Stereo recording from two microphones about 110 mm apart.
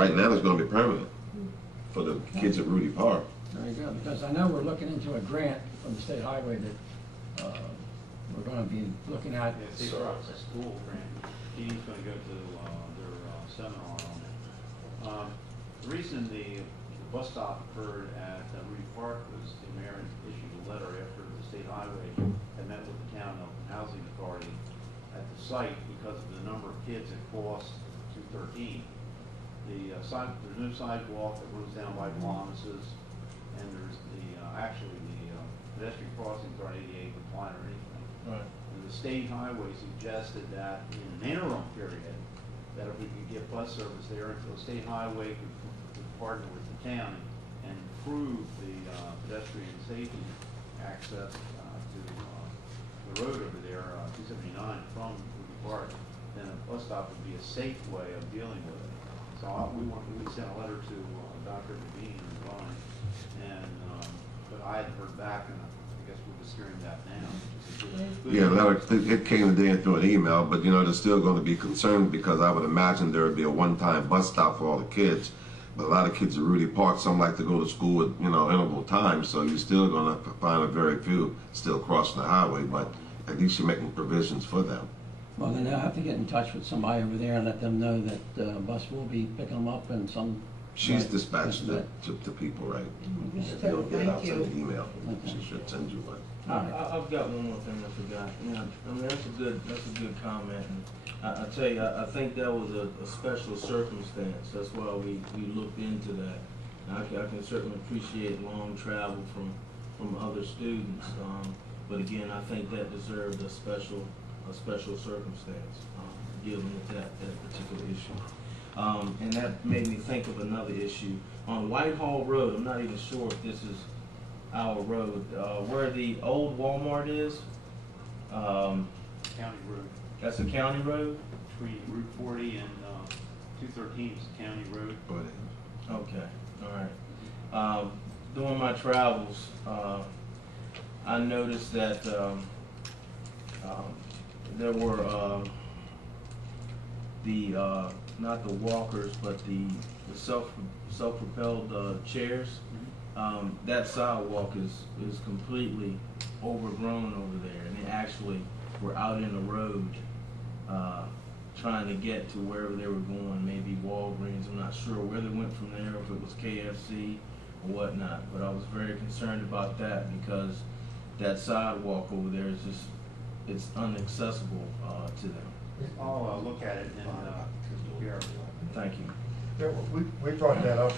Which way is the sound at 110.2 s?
15° right (ahead or behind).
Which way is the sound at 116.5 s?
20° right (ahead or behind).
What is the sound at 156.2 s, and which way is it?
Speech, 20° right (ahead or behind).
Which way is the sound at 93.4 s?
20° right (ahead or behind).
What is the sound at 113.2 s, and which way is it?
Speech, 15° right (ahead or behind).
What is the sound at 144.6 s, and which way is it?
Speech, 20° right (ahead or behind).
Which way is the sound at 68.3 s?
20° right (ahead or behind).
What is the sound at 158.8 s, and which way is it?
A man's voice, 20° right (ahead or behind).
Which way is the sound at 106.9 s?
20° right (ahead or behind).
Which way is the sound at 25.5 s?
15° right (ahead or behind).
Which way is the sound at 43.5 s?
20° right (ahead or behind).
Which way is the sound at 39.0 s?
10° right (ahead or behind).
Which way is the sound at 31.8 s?
20° right (ahead or behind).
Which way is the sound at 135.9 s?
20° right (ahead or behind).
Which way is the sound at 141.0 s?
20° right (ahead or behind).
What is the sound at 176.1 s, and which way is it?
A man's voice, 15° right (ahead or behind).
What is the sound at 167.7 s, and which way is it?
Speech, 20° right (ahead or behind).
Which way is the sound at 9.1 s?
20° right (ahead or behind).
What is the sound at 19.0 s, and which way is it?
Speech, 20° right (ahead or behind).